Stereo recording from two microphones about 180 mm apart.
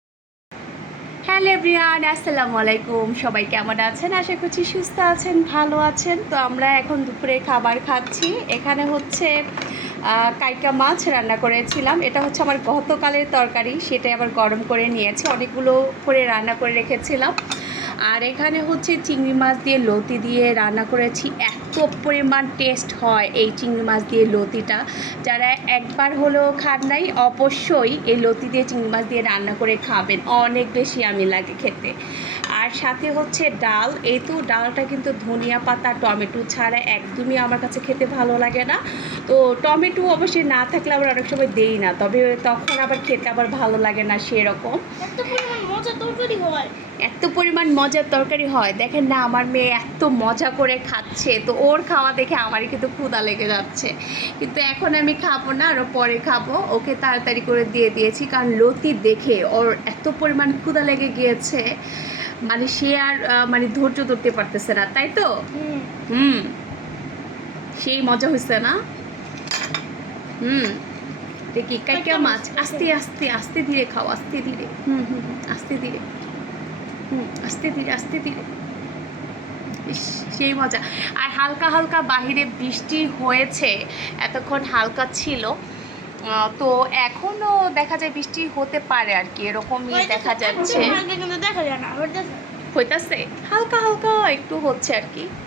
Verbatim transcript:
Hello everyone, আসসালামু আলাইকুম। সবাই কেমন আছেন? আশা করছি সুস্থ আছেন, ভালো আছেন। তো আমরা এখন দুপুরে খাবার খাচ্ছি। এখানে হচ্ছে কাইকা মাছ রান্না করেছিলাম। এটা হচ্ছে আমার গতকালের তরকারি, সেটাই আবার গরম করে নিয়েছি। অনেকগুলো করে রান্না করে রেখেছিলাম। আর এখানে হচ্ছে চিংড়ি মাছ দিয়ে লতি দিয়ে রান্না করেছি। এত পরিমাণ টেস্ট হয় এই চিংড়ি মাছ দিয়ে লতিটা। যারা একবার হলেও খান নাই, অবশ্যই এই লতি দিয়ে চিংড়ি মাছ দিয়ে রান্না করে খাবেন, অনেক বেশি আমি লাগে খেতে। আর সাথে হচ্ছে ডাল। এই তো ডালটা কিন্তু ধনিয়া পাতা টমেটো ছাড়া একদমই আমার কাছে খেতে ভালো লাগে না। তো টমেটো অবশ্যই না থাকলে আবার অনেক সময় দেই না, তবে তখন আবার খেতে আবার ভালো লাগে না সেরকম। এত পরিমাণ মজার তরকারি হয় এত পরিমাণ মজার তরকারি হয় দেখেন না, আমার মেয়ে এত মজা করে খাচ্ছে। তো ওর খাওয়া দেখে আমারই কিন্তু ক্ষুধা লেগে যাচ্ছে, কিন্তু এখন আমি খাবো না, আরও পরে খাবো। ওকে তাড়াতাড়ি করে দিয়ে দিয়েছি, কারণ লতি দেখে ওর এত পরিমাণ ক্ষুধা লেগে গিয়েছে, মানে সে আর মানে ধৈর্য ধরতে পারতেছে না, তাই তো? হুম সেই মজা হয়েছে না? হুম দেখি কাইকা মাছ। আস্তে আস্তে আস্তে ধীরে খাও, আস্তে ধীরে। হুম হুম আস্তে ধীরে। হুম আস্তে ধীরে আস্তে ধীরে। সেই মজা। আর হালকা হালকা বাহিরে বৃষ্টি হয়েছে, এতক্ষণ হালকা ছিল, তো এখনও দেখা যায় বৃষ্টি হতে পারে আর কি, এরকমই দেখা যাচ্ছে। হইতাছে হালকা হালকা একটু হচ্ছে আর কি।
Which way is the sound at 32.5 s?
30° right (ahead or behind).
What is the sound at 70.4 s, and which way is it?
A woman's voice, 15° right (ahead or behind).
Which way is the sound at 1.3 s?
10° right (ahead or behind).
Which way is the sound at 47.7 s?
10° right (ahead or behind).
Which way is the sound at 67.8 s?
15° right (ahead or behind).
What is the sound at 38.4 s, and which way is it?
A woman's voice, 30° right (ahead or behind).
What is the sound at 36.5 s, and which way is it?
Speech, 30° right (ahead or behind).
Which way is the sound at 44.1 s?
30° right (ahead or behind).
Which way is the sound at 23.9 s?
25° right (ahead or behind).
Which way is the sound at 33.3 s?
30° right (ahead or behind).